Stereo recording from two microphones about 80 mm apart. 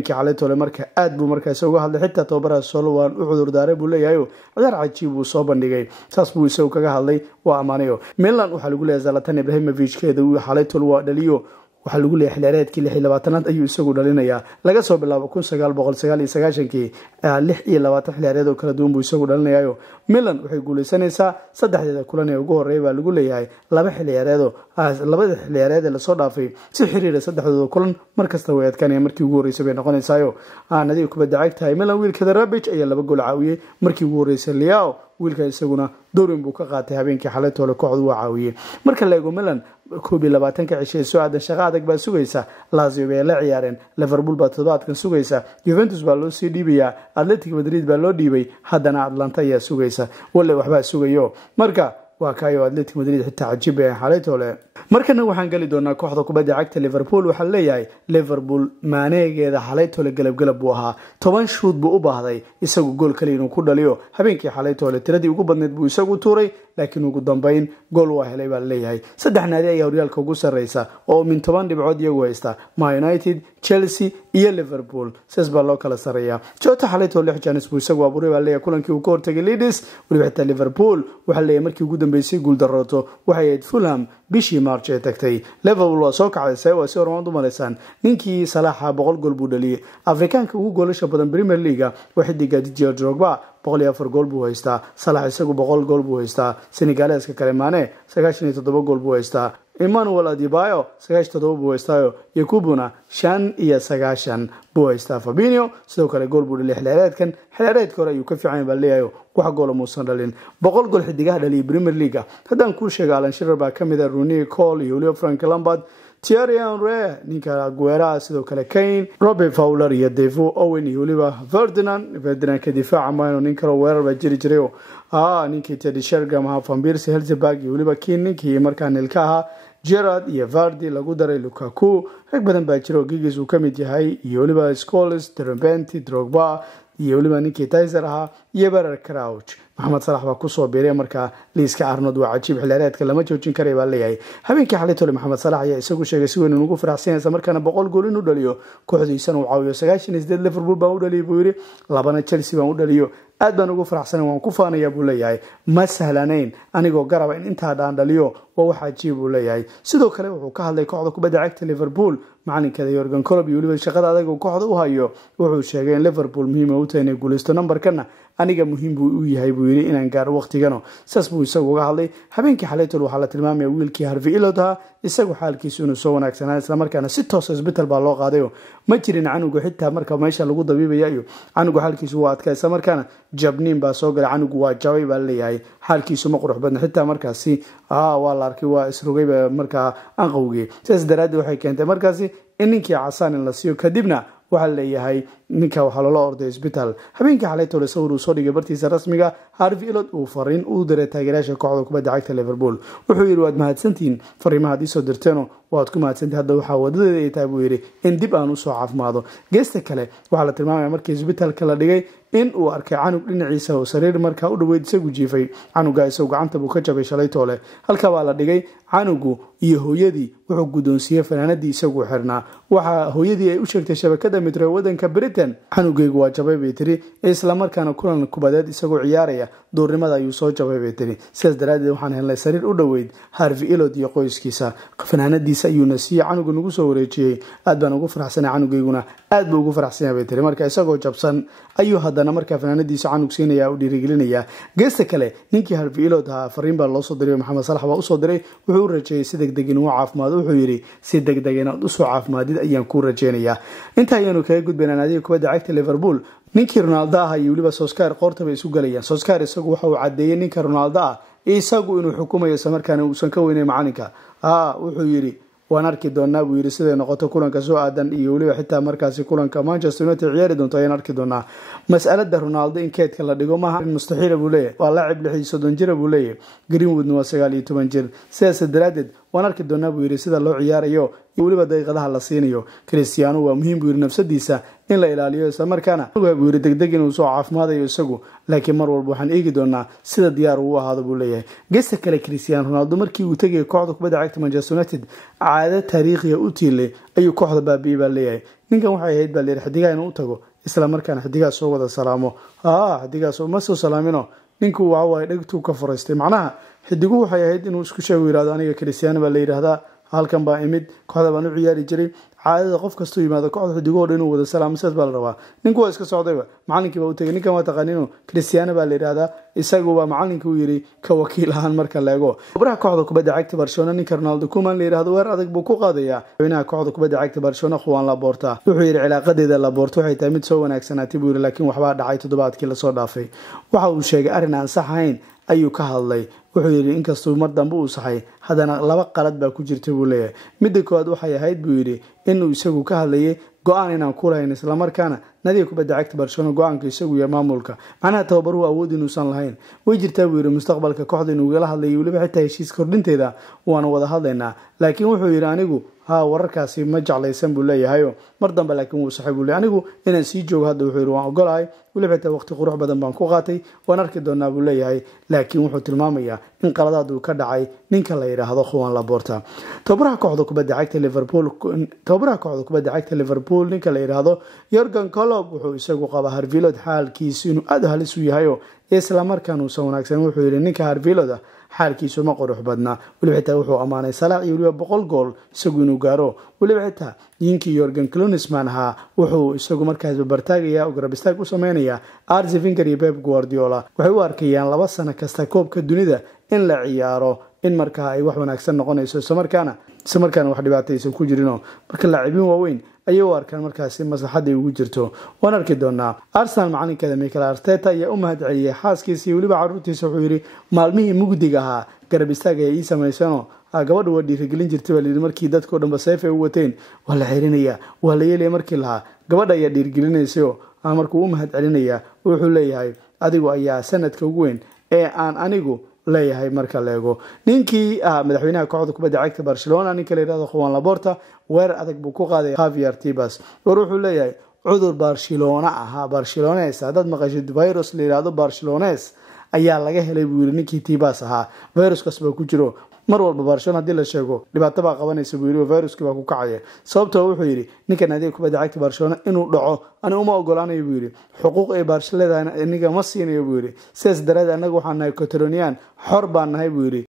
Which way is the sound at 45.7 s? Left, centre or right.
Right.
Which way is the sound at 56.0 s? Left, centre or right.
Right.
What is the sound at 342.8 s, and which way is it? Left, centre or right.
Speech, right.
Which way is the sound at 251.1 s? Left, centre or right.
Right.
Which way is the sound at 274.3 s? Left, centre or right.
Right.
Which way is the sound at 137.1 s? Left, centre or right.
Right.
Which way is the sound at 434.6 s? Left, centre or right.
Right.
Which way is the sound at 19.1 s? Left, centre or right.
Right.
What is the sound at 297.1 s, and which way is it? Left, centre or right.
A man's voice, right.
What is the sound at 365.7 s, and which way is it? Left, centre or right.
Speech, right.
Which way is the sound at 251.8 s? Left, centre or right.
Right.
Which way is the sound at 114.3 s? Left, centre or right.
Right.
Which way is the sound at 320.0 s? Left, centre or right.
Right.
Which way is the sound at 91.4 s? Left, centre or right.
Right.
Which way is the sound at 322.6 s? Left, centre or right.
Right.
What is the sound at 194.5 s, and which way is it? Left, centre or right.
Speech, right.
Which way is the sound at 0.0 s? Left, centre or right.
Right.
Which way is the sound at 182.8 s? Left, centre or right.
Right.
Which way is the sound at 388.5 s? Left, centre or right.
Right.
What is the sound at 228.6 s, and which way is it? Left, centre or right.
Speech, right.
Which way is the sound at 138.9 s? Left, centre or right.
Right.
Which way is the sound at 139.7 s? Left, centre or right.
Right.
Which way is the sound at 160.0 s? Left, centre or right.
Right.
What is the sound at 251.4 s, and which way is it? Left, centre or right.
Speech, centre.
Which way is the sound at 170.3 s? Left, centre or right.
Right.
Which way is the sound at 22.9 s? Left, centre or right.
Right.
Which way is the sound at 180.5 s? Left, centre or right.
Right.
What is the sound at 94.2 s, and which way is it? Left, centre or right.
Speech, right.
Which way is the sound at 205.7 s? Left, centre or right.
Right.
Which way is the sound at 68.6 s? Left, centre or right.
Right.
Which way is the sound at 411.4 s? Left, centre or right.
Right.